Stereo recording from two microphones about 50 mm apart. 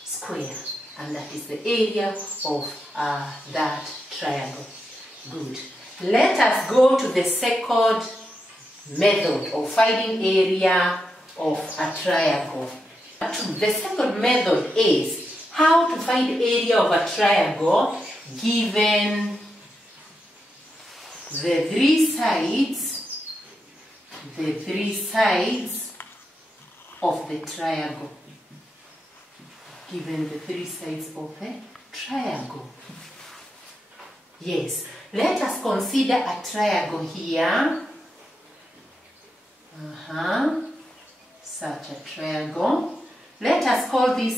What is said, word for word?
square, and that is the area of uh, that triangle. Good. Let us go to the second method of finding area of a triangle. The second method is how to find area of a triangle given the three sides, the three sides of the triangle. Given the three sides of the triangle. Yes, let us consider a triangle here. Uh-huh. Such a triangle. Let us call this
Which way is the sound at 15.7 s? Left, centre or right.
Centre.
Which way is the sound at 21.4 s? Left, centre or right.
Centre.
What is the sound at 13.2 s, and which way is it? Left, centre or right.
Speech, centre.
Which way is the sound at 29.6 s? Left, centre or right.
Centre.